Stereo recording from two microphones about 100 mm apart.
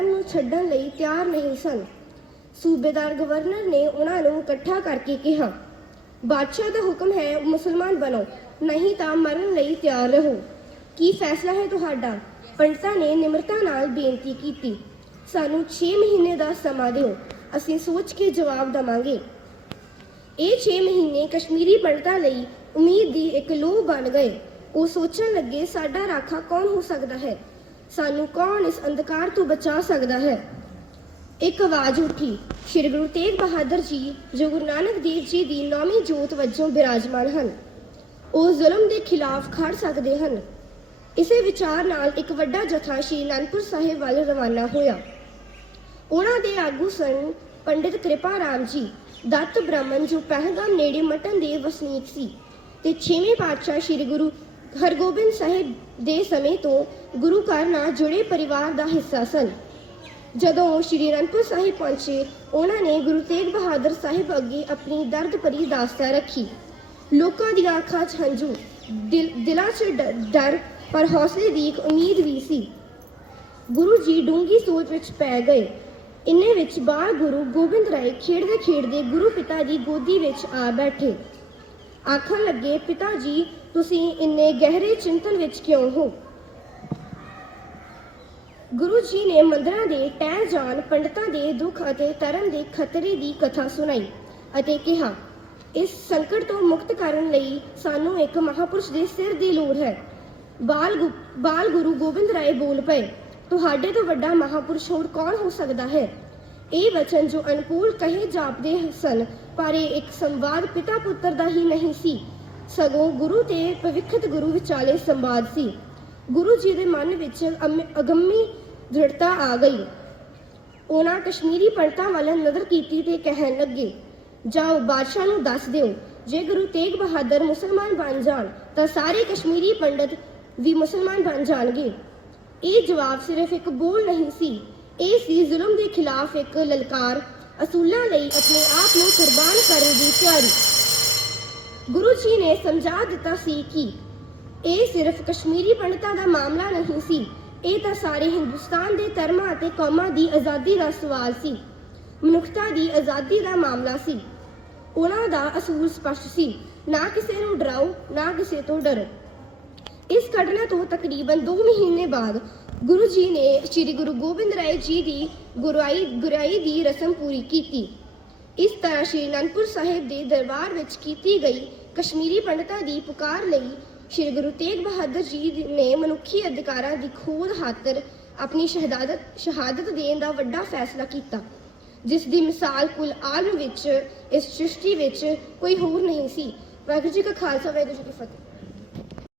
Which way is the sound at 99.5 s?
55° right (ahead or behind).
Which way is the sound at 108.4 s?
50° right (ahead or behind).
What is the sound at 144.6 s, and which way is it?
A woman's voice, 55° right (ahead or behind).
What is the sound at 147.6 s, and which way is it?
A woman's voice, 50° right (ahead or behind).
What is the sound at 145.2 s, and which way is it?
A woman's voice, 15° left (ahead or behind).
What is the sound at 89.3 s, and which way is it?
A woman's voice, 50° right (ahead or behind).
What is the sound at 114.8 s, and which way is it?
A woman's voice, 50° right (ahead or behind).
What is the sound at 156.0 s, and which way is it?
A woman's voice, 55° right (ahead or behind).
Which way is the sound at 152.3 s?
55° right (ahead or behind).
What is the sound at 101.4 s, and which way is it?
A woman's voice, 50° right (ahead or behind).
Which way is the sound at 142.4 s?
50° right (ahead or behind).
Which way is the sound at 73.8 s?
50° right (ahead or behind).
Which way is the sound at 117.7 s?
45° right (ahead or behind).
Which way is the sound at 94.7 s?
55° right (ahead or behind).